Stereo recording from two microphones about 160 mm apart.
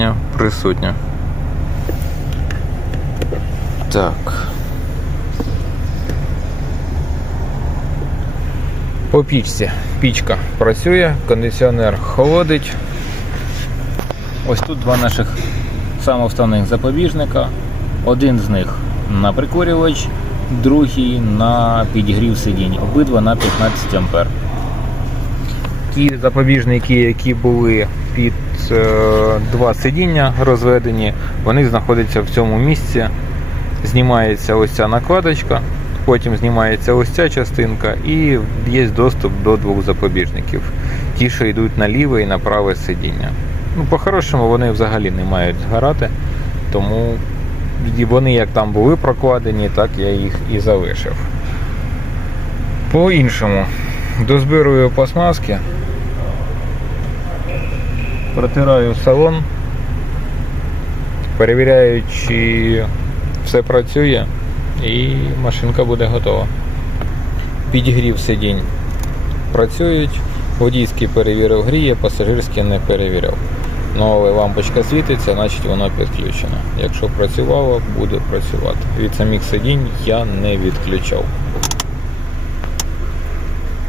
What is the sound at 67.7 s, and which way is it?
Speech, 40° left (ahead or behind).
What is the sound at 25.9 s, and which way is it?
Speech, 15° left (ahead or behind).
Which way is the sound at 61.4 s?
15° left (ahead or behind).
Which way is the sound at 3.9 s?
30° left (ahead or behind).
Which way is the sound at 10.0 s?
10° left (ahead or behind).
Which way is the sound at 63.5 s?
25° left (ahead or behind).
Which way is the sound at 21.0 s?
40° left (ahead or behind).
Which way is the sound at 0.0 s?
20° left (ahead or behind).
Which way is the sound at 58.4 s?
Centre (ahead or behind).